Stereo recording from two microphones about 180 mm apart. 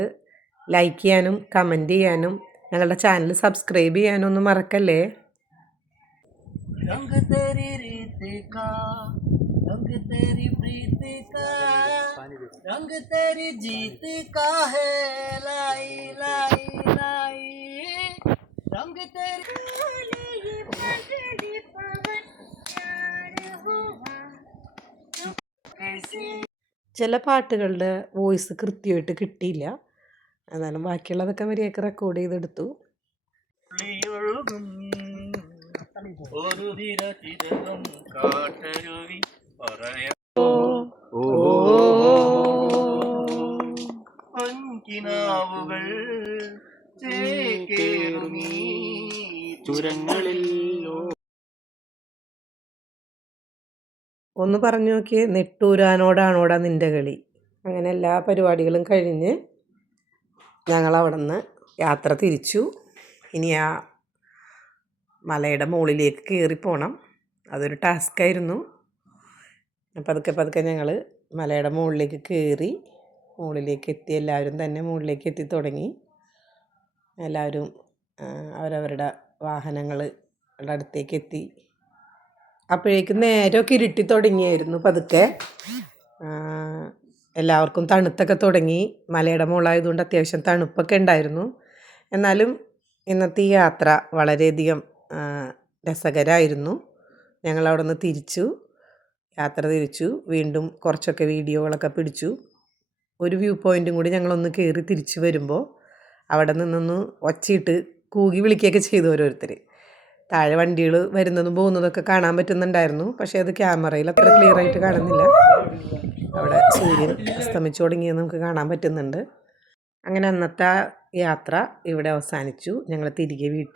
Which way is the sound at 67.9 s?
15° left (ahead or behind).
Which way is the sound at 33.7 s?
5° right (ahead or behind).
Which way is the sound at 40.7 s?
15° left (ahead or behind).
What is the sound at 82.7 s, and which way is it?
Speech, centre (ahead or behind).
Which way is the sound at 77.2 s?
Centre (ahead or behind).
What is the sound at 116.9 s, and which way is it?
Speech, 70° left (ahead or behind).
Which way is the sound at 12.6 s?
60° right (ahead or behind).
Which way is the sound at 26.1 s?
55° right (ahead or behind).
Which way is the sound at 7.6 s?
Centre (ahead or behind).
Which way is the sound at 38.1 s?
20° right (ahead or behind).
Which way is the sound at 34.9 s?
70° right (ahead or behind).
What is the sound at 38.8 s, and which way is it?
Speech, 10° right (ahead or behind).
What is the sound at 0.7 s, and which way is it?
Speech, 10° right (ahead or behind).